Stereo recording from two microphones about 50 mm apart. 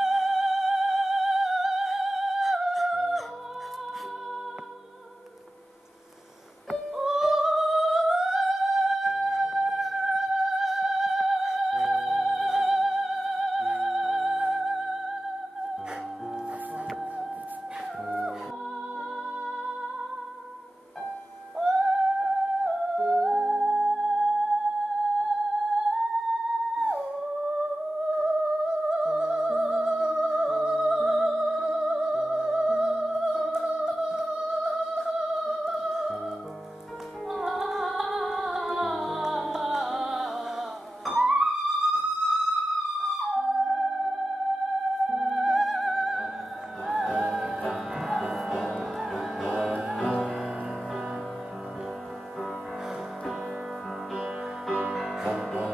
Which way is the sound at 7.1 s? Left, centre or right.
Centre.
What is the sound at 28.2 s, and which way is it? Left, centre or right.
Music, centre.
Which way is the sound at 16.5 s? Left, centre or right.
Right.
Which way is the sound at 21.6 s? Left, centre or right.
Centre.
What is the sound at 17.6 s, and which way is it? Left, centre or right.
Music, centre.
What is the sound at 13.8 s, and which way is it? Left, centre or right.
Music, centre.